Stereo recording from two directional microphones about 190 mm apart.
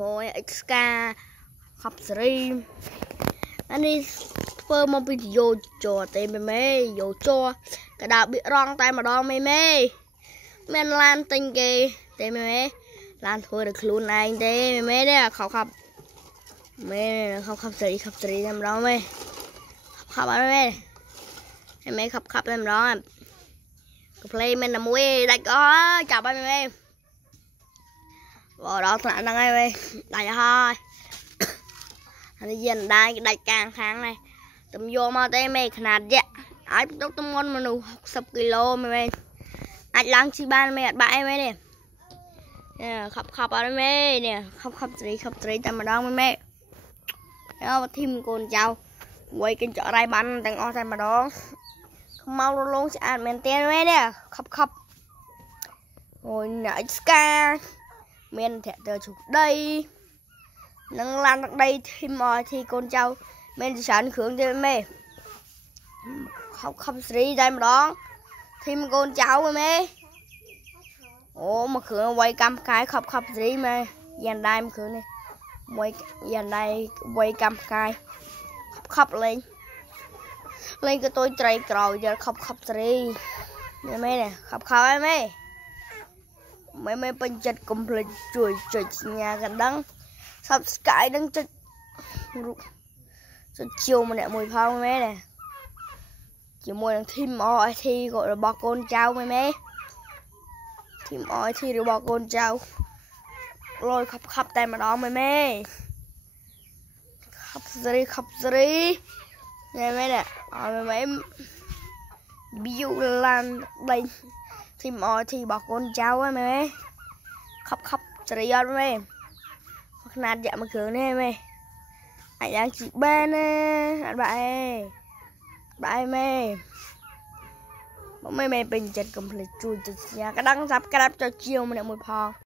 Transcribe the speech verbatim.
Ôi, Xka học stream anh đi phơ một video cho tên mê mê vô cho cái đạo bị rong tay mà đo mê mê men lan tinh kì tên mê mê lan thôi được luôn này tên mê mê đây là khóc khóc mê khóc khóc stream khóc stream em đó mê khóc khóc mê em mê khóc khóc em đó play men là mũi đánh có chào ba mê mê vào đó lại đang ngay mê đại thôi anh dân đây đại càng tháng này tụm vô mà tay mày khả dạ ai tốc tụm ngon mà nụ sập kilo mày anh lăng chi ban mày bãi mày nè nè khóc khóc ở đây mày nè khóc khóc gì khóc gì tao mà đong mày đó thêm con cháu quay cái chợ rai bắn tăng o tao mà đong không mau luôn sẽ ăn men tên mày nè khóc khóc rồi nãy Xka men thẻ từ chụp đây nâng lan ở đây thì mỏi thì con cháu mình sản khưởng cho mẹ học không gì đây mà đó thêm con cháu rồi mẹ ồ mà khưởng quay cam cái khóc khóc gì mà dàn đây mà khưởng này quay dàn đây quay cam cái khóc khóc lên lên cái tôi chạy còi giờ khóc khóc gì mẹ nè khóc khóc em mẹ mấy mấy bên chật complete chuối chuối nhà gần đắng subscribe đăng chất chiều mà nè mùi phong mấy nè chiều mùi đang thêm oi thi gọi là bò con trao mấy mấy thêm oi thi rồi bò con trao rồi khắp khắp tay mà đó mấy mấy khắp gì khắp gì nè mấy nè mấy mấy biểu lan đây thêm oi thi bò con trao mấy mấy khắp khắp gì đó mấy nát dạ mà cường nè mày anh đang chị bên nè anh bạn bạn mày mấy mày bình chật complete chui từ nhà cái đăng sắp cái đáp cho chiều mà lại mùi phong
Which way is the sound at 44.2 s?
5° left (ahead or behind).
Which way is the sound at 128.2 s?
5° left (ahead or behind).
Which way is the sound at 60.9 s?
5° right (ahead or behind).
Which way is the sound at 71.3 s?
5° left (ahead or behind).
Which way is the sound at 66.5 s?
5° left (ahead or behind).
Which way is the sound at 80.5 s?
5° left (ahead or behind).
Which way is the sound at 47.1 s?
10° left (ahead or behind).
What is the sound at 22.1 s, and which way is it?
A woman's voice, 15° left (ahead or behind).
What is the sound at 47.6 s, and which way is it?
A woman's voice, 5° left (ahead or behind).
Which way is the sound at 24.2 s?
10° left (ahead or behind).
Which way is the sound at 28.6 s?
15° left (ahead or behind).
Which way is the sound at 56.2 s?
Centre (ahead or behind).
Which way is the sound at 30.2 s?
10° left (ahead or behind).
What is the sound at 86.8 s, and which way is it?
Speech, 5° left (ahead or behind).